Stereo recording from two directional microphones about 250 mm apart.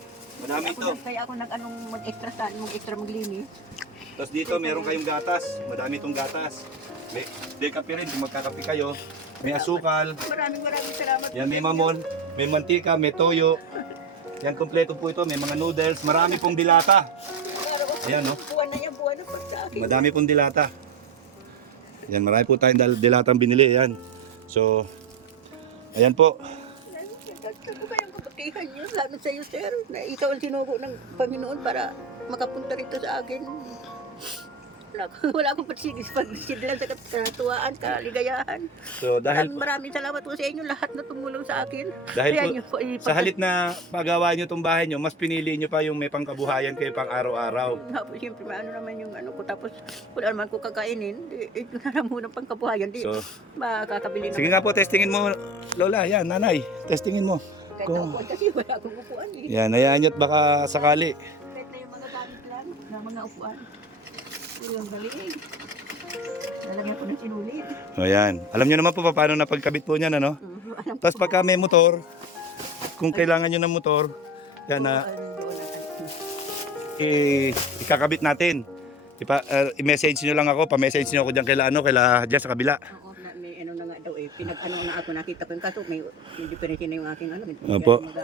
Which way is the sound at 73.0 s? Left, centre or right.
Centre.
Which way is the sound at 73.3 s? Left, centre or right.
Centre.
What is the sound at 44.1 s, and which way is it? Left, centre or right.
Speech, centre.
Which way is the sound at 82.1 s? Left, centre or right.
Centre.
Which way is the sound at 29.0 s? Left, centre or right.
Centre.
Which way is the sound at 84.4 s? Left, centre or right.
Centre.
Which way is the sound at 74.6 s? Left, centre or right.
Centre.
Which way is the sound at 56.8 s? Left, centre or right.
Centre.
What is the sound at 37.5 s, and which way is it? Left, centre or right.
Speech, right.